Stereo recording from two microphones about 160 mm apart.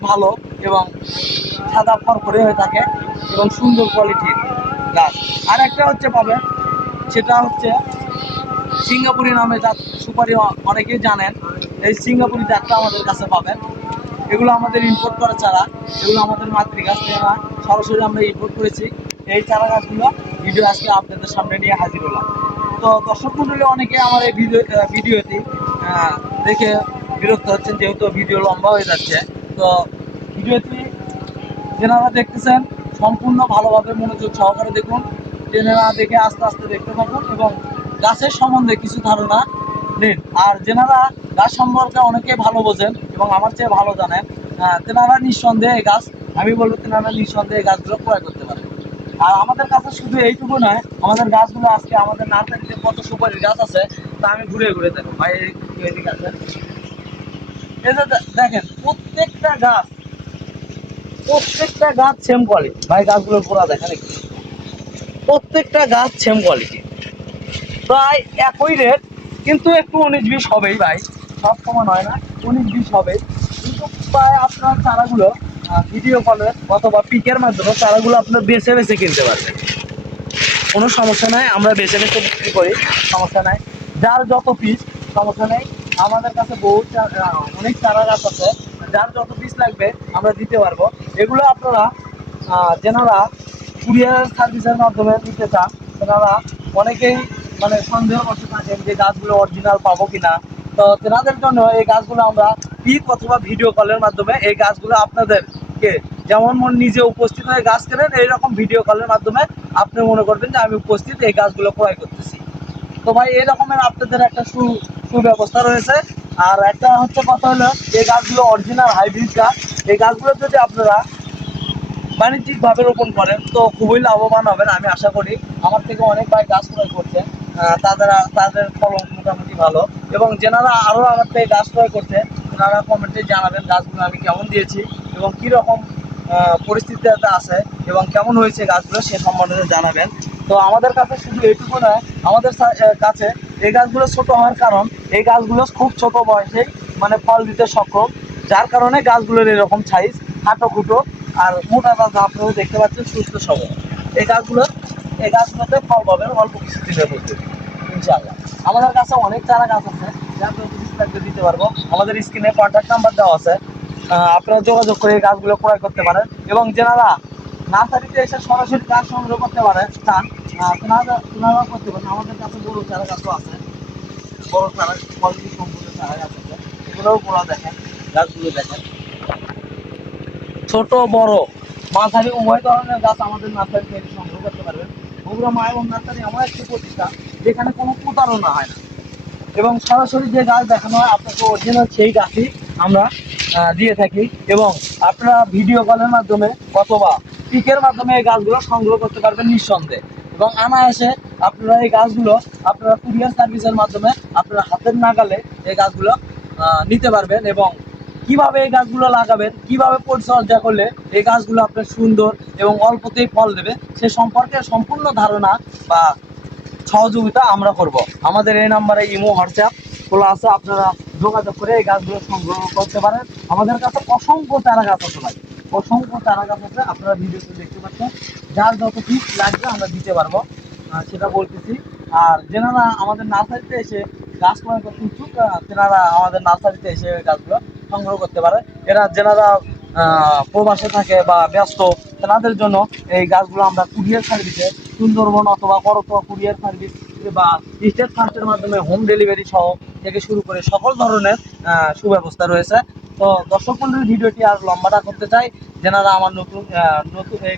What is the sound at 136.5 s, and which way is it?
Speech, 25° right (ahead or behind).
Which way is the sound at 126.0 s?
25° right (ahead or behind).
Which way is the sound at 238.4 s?
5° right (ahead or behind).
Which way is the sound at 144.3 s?
30° right (ahead or behind).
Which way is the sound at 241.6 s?
5° right (ahead or behind).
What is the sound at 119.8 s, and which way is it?
Speech, 10° left (ahead or behind).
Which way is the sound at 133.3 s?
25° right (ahead or behind).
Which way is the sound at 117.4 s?
5° right (ahead or behind).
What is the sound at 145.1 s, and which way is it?
Speech, 45° right (ahead or behind).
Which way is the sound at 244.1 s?
25° right (ahead or behind).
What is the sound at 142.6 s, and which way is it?
Speech, 30° right (ahead or behind).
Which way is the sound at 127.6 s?
10° right (ahead or behind).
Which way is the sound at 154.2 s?
25° right (ahead or behind).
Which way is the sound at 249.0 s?
40° right (ahead or behind).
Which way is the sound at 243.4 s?
15° right (ahead or behind).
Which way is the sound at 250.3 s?
10° right (ahead or behind).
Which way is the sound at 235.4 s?
5° right (ahead or behind).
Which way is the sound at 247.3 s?
35° right (ahead or behind).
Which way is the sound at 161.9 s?
Centre (ahead or behind).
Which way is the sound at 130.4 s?
25° right (ahead or behind).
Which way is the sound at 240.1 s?
15° right (ahead or behind).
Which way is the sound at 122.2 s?
20° right (ahead or behind).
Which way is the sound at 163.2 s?
25° right (ahead or behind).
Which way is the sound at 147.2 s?
5° right (ahead or behind).